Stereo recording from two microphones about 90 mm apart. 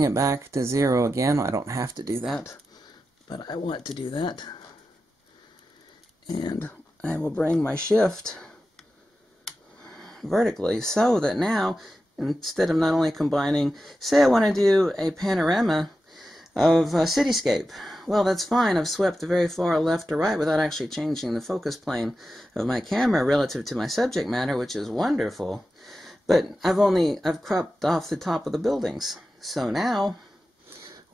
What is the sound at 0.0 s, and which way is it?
Speech, 35° right (ahead or behind).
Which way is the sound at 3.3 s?
55° left (ahead or behind).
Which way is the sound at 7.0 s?
10° left (ahead or behind).